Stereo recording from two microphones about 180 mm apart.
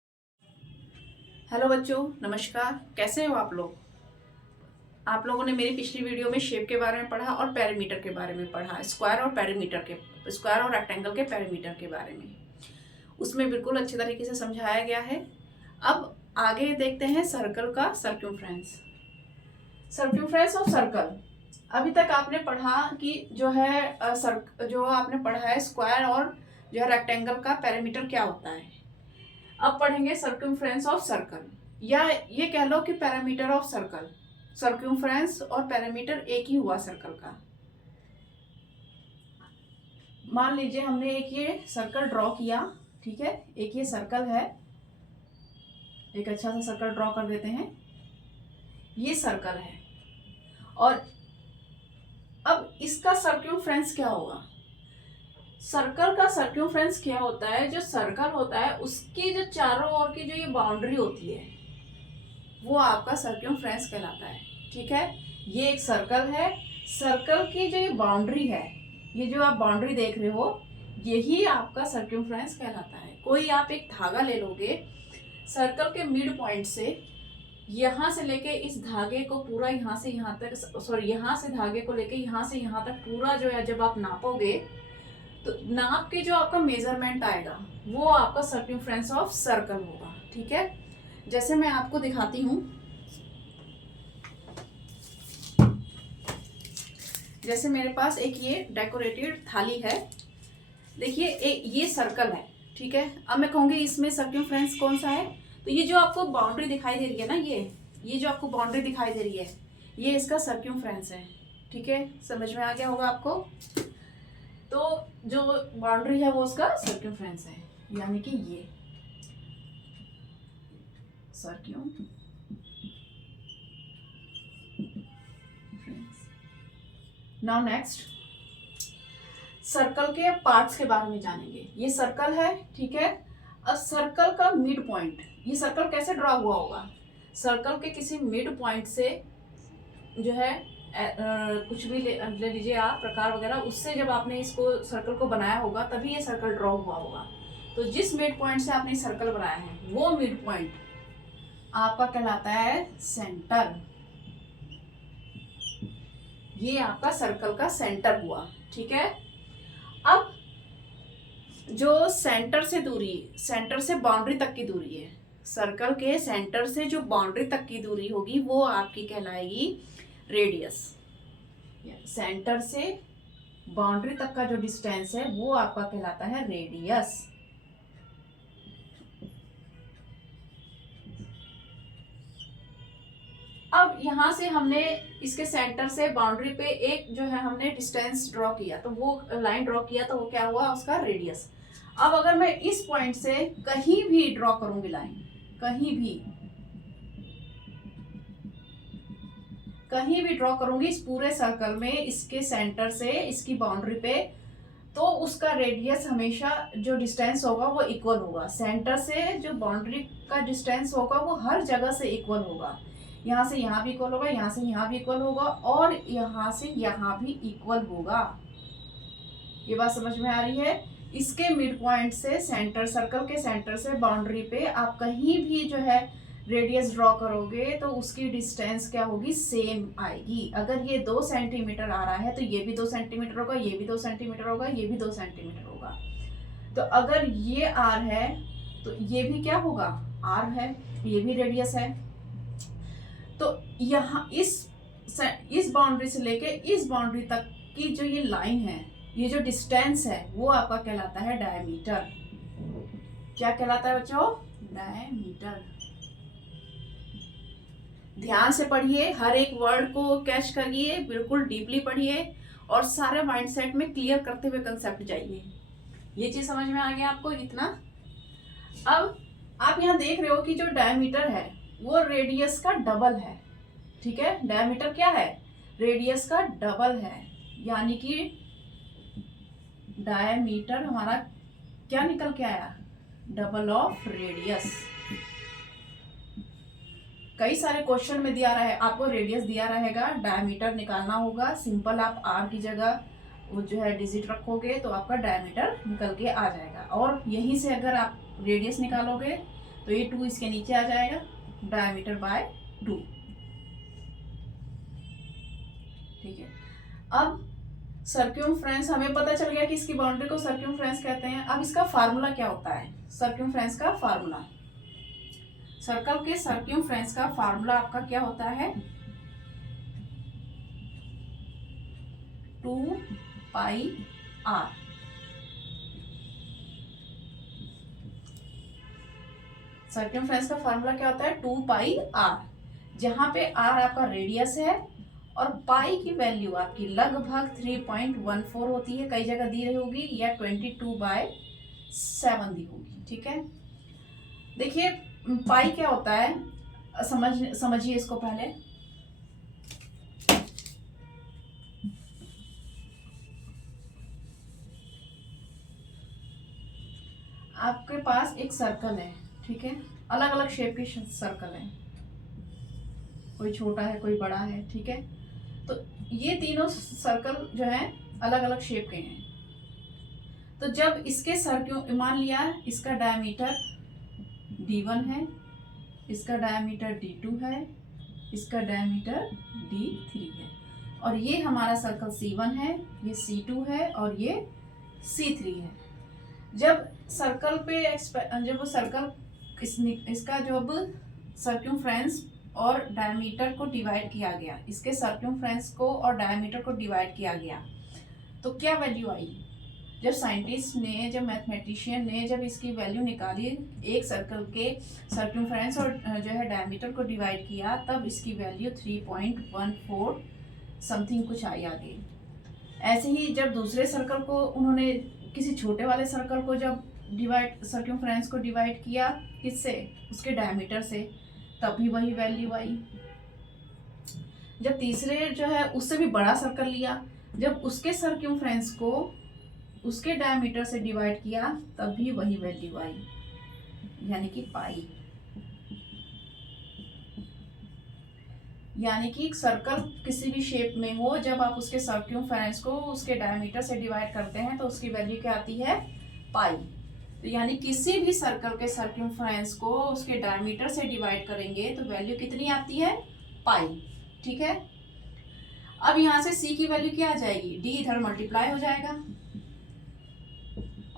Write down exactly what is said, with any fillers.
Hello बच्चों, नमस्कार। कैसे हो आप लोग? आप लोगों ने मेरी पिछली वीडियो में शेप के बारे में पढ़ा और पेरीमीटर के बारे में पढ़ा, स्क्वायर और पेरीमीटर के स्क्वायर और रेक्टेंगल के पेरीमीटर के बारे में। उसमें बिल्कुल अच्छे तरीके से समझाया गया है। अब आगे देखते हैं सर्कल का सर्कमफ्रेंस। सर्कमफ्रेंस ऑफ सर्कल, अभी तक आपने पढ़ा कि जो है सर्क जो आपने पढ़ा है स्क्वायर और जो है रेक्टेंगल का पेरीमीटर क्या होता है। अब पढ़ेंगे सर्कमफ्रेंस ऑफ सर्कल, या ये कह लो कि पेरीमीटर ऑफ सर्कल। सर्कमफ्रेंस और पेरीमीटर एक ही हुआ सर्कल का। मान लीजिए हमने एक ये सर्कल ड्रॉ किया, ठीक है, एक ये सर्कल है, एक अच्छा सा सर्कल ड्रॉ कर देते हैं। ये सर्कल है और अब इसका सर्कमफ्रेंस क्या होगा? सर्कल का सर्कमफ्रेंस क्या होता है? जो सर्कल होता है उसकी जो चारों ओर की जो ये बाउंड्री होती है वो आपका सर्कमफ्रेंस कहलाता है, ठीक है। ये एक सर्कल है, सर्कल की जो ये बाउंड्री है, ये जो आप बाउंड्री देख रहे हो, यही आपका सर्कमफ्रेंस कहलाता है। कोई आप एक धागा ले लोगे, सर्कल के मिड पॉइंट से यहाँ से लेके इस धागे को पूरा यहाँ से यहाँ तक, सॉरी यहाँ से धागे को लेके यहाँ से यहाँ तक पूरा जो है जब आप नापोगे तो नाप के जो आपका मेजरमेंट आएगा वो आपका सर्कमफ्रेंस ऑफ सर्कल होगा, ठीक है। जैसे मैं आपको दिखाती हूँ, जैसे मेरे पास एक ये डेकोरेटेड थाली है, देखिए ये सर्कल है, ठीक है। अब मैं कहूँगी इसमें सर्कमफ्रेंस कौन सा है, तो ये जो आपको बाउंड्री दिखाई दे रही है ना, ये ये जो आपको बाउंड्री दिखाई दे रही है ये इसका सर्कमफ्रेंस है, ठीक है। समझ में आ गया होगा आपको। तो जो बाउंड्री है वो उसका सर्कमफ्रेंस है, यानी कि ये सर्कम नाउ नेक्स्ट सर्कल के पार्ट्स के बारे में जानेंगे। ये सर्कल है, ठीक है। अब सर्कल का मिड पॉइंट, ये सर्कल कैसे ड्रॉ हुआ होगा? सर्कल के किसी मिड पॉइंट से जो है आ, कुछ भी ले, ले लीजिए आप प्रकार वगैरह, उससे जब आपने इसको सर्कल को बनाया होगा तभी ये सर्कल ड्रॉ हुआ होगा। तो जिस मिड पॉइंट से आपने सर्कल बनाया है वो मिड पॉइंट आपका कहलाता है सेंटर। ये आपका सर्कल का सेंटर हुआ, ठीक है। अब जो सेंटर से दूरी, सेंटर से बाउंड्री तक की दूरी है, सर्कल के सेंटर से जो बाउंड्री तक की दूरी होगी वो आपकी कहलाएगी रेडियस। सेंटर से बाउंड्री तक का जो डिस्टेंस है वो आपका कहलाता है रेडियस। अब यहां से हमने इसके सेंटर से बाउंड्री पे एक जो है हमने डिस्टेंस ड्रॉ किया, तो वो लाइन ड्रॉ किया, तो वो क्या हुआ? उसका रेडियस। अब अगर मैं इस पॉइंट से कहीं भी ड्रॉ करूंगी लाइन, कहीं भी कहीं भी ड्रॉ करूंगी इस पूरे सर्कल में, इसके सेंटर से इसकी बाउंड्री पे, तो उसका रेडियस हमेशा जो डिस्टेंस होगा वो इक्वल होगा। सेंटर से जो बाउंड्री का डिस्टेंस होगा वो हर जगह से इक्वल होगा। यहाँ से यहाँ भी इक्वल होगा, यहाँ से यहाँ भी इक्वल होगा और यहाँ से यहाँ भी इक्वल होगा। ये बात समझ में आ रही है? इसके मिड पॉइंट से सेंटर, सर्कल के सेंटर से बाउंड्री पे आप कहीं भी जो है रेडियस ड्रॉ करोगे तो उसकी डिस्टेंस क्या होगी? सेम आएगी। अगर ये दो सेंटीमीटर आ रहा है तो ये भी दो सेंटीमीटर होगा, ये भी दो सेंटीमीटर होगा, ये भी दो सेंटीमीटर होगा। होगा। तो अगर ये आर है तो ये भी क्या होगा, आर है, ये भी रेडियस है। तो यहाँ इस इस बाउंड्री से लेके इस बाउंड्री तक की जो ये लाइन है, ये जो डिस्टेंस है, वो आपका कहलाता है डायमीटर। क्या कहलाता है बच्चों, डायमीटर। ध्यान से पढ़िए, हर एक वर्ड को कैच करिए, बिल्कुल डीपली पढ़िए और सारे माइंडसेट में क्लियर करते हुए कंसेप्ट जाइए। ये चीज समझ में आ गया आपको इतना। अब आप यहाँ देख रहे हो कि जो डायमीटर है वो रेडियस का डबल है, ठीक है। डायमीटर क्या है, रेडियस का डबल है, यानी कि डायमीटर हमारा क्या निकल के आया, डबल ऑफ रेडियस। कई सारे क्वेश्चन में दिया रहा है, आपको रेडियस दिया रहेगा, डायमीटर निकालना होगा। सिंपल आप आर की जगह वो जो है डिजिट रखोगे तो आपका डायमीटर निकल के आ जाएगा। और यहीं से अगर आप रेडियस निकालोगे तो ये टू इसके नीचे आ जाएगा, डायमीटर बाय टू, ठीक है। अब सर्क्यूमफ्रेंस हमें पता चल गया कि इसकी बाउंड्री को सर्क्यूमफ्रेंस कहते हैं। अब इसका फार्मूला क्या होता है, सर्क्यूमफ्रेंस का फार्मूला, सर्कल के सर्क्यूमफ्रेंस का फार्मूला आपका क्या होता है, टू पाई आर। सर्कमफ्रेंस का फार्मूला क्या होता है, टू पाई आर, जहां पे आर आपका रेडियस है और पाई की वैल्यू आपकी लगभग थ्री पॉइंट वन फोर होती है, कई जगह दी रही होगी, या ट्वेंटी टू बाय सेवन दी होगी, ठीक है। देखिए पाई क्या होता है, समझ समझिए इसको पहले। आपके पास एक सर्कल है, ठीक है, अलग अलग शेप के सर्कल है, कोई छोटा है कोई बड़ा है, ठीक है। तो ये तीनों सर्कल जो है अलग अलग शेप के हैं। तो जब इसके सर्क्यू मान लिया इसका डायमीटर डी वन है, इसका डायमीटर डी टू है, इसका डायमीटर डी थ्री है, और ये हमारा सर्कल सी वन है, ये सी टू है और ये सी थ्री है। जब सर्कल पे जब वो सर्कल इस, इसका जब सर्क्यूमफ्रेंस और डायमीटर को डिवाइड किया गया, इसके सर्क्यूमफ्रेंस को और डायमीटर को डिवाइड किया गया, तो क्या वैल्यू आई। जब साइंटिस्ट ने, जब मैथमेटिशियन ने जब इसकी वैल्यू निकाली, एक सर्कल के सर्क्यूमफ्रेंस और जो है डायमीटर को डिवाइड किया, तब इसकी value three point one four something कुछ आई आगे। ऐसे ही जब दूसरे सर्कल को उन्होंने, किसी छोटे वाले सर्कल को जब डिवाइड सर्क्यूमफ्रेंस को डिवाइड किया किससे, उसके डायमीटर से, तब भी वही वैल्यू आई। जब तीसरे जो है उससे भी बड़ा सर्कल लिया, जब उसके सर्क्यूमफ्रेंस को उसके डायमीटर से डिवाइड किया, तब भी वही वैल्यू आई, यानी कि पाई। यानी कि सर्कल किसी भी शेप में हो, जब आप उसके सर्क्यूमफ्रेंस को उसके डायमीटर से डिवाइड करते हैं तो उसकी वैल्यू क्या आती है, पाई। तो यानी किसी भी सर्कल के सर्क्यूमफ्रेंस को उसके डायमीटर से डिवाइड करेंगे तो वैल्यू कितनी आती है, पाई, ठीक है। अब यहाँ से सी की वैल्यू क्या आ जाएगी, डी इधर मल्टीप्लाई हो जाएगा,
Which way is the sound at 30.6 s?
5° left (ahead or behind).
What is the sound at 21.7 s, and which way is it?
A woman's voice, 5° left (ahead or behind).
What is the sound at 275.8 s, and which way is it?
A woman's voice, 10° left (ahead or behind).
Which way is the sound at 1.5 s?
15° left (ahead or behind).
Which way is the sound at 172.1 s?
15° left (ahead or behind).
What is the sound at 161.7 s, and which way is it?
A woman's voice, 15° left (ahead or behind).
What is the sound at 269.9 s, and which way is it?
A woman's voice, 15° left (ahead or behind).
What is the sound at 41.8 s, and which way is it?
A woman's voice, 10° left (ahead or behind).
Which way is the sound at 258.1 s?
15° left (ahead or behind).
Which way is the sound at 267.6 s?
15° left (ahead or behind).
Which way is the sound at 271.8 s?
10° left (ahead or behind).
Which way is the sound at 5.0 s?
5° left (ahead or behind).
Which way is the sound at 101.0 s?
10° left (ahead or behind).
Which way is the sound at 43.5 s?
15° left (ahead or behind).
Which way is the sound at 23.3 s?
10° left (ahead or behind).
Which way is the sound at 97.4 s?
15° left (ahead or behind).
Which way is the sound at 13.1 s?
5° left (ahead or behind).